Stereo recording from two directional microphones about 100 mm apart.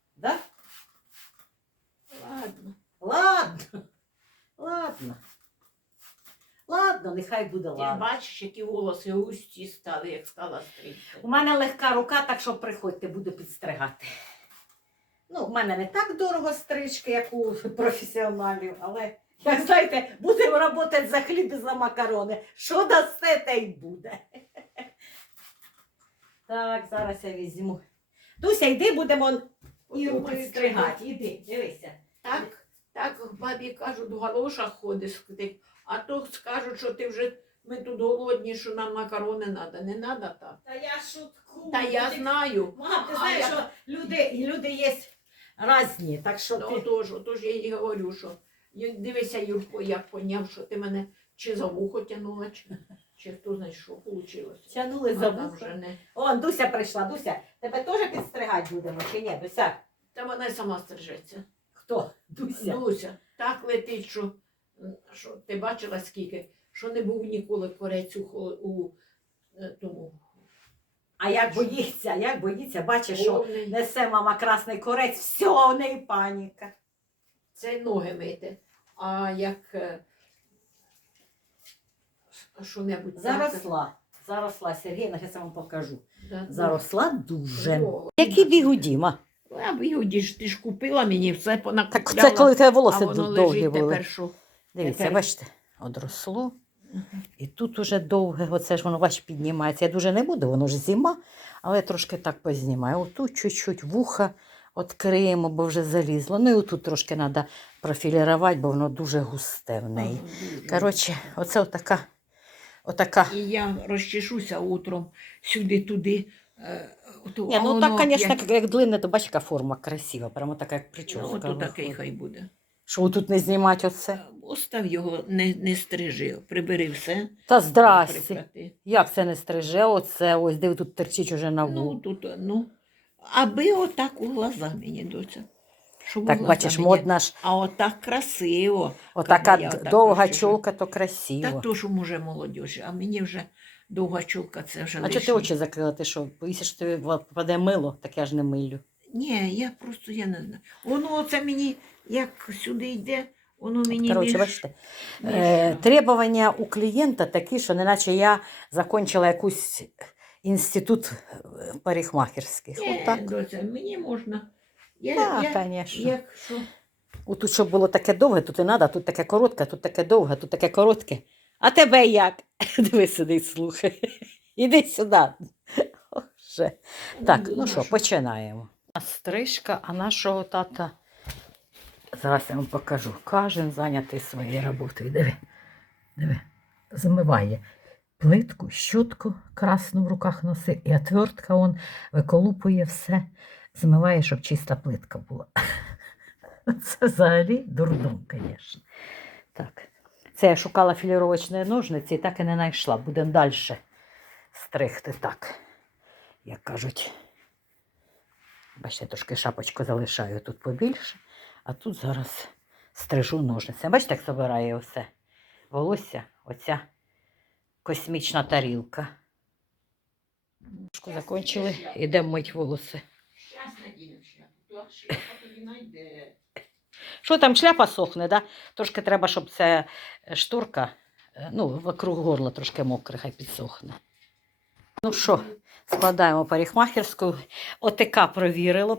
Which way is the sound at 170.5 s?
40° right (ahead or behind).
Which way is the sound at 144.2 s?
20° right (ahead or behind).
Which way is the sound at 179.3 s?
20° right (ahead or behind).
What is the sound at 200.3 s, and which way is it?
Speech, 20° right (ahead or behind).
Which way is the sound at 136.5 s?
10° right (ahead or behind).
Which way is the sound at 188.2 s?
20° right (ahead or behind).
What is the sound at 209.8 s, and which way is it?
Speech, 30° right (ahead or behind).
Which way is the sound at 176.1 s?
25° right (ahead or behind).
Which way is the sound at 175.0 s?
55° right (ahead or behind).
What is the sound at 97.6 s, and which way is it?
Speech, 80° right.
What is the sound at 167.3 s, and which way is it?
Speech, 40° right (ahead or behind).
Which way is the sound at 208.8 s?
50° right (ahead or behind).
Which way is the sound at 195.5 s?
25° right (ahead or behind).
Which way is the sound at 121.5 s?
20° right (ahead or behind).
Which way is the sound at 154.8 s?
40° right (ahead or behind).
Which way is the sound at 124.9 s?
50° right (ahead or behind).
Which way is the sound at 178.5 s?
Centre (ahead or behind).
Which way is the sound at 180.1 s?
35° right (ahead or behind).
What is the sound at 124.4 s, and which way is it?
A woman's voice, 65° right (ahead or behind).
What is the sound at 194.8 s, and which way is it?
Speech, 30° right (ahead or behind).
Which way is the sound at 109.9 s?
5° right (ahead or behind).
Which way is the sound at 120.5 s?
15° left (ahead or behind).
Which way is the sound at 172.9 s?
15° right (ahead or behind).